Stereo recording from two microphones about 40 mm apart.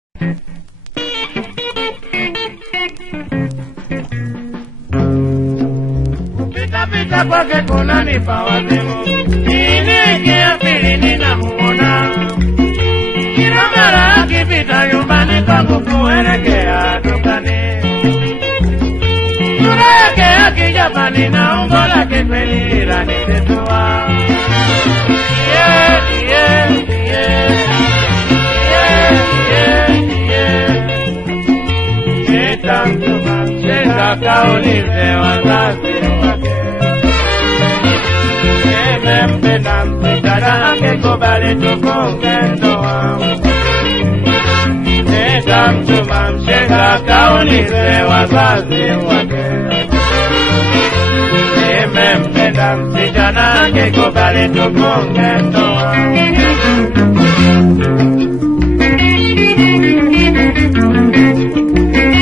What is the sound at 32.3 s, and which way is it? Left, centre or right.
Music, left.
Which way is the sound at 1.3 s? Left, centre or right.
Left.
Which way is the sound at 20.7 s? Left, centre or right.
Left.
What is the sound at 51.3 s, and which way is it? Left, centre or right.
Music, left.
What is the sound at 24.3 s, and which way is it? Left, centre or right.
Salsa music, left.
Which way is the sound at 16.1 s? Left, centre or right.
Left.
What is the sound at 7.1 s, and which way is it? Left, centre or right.
Music, left.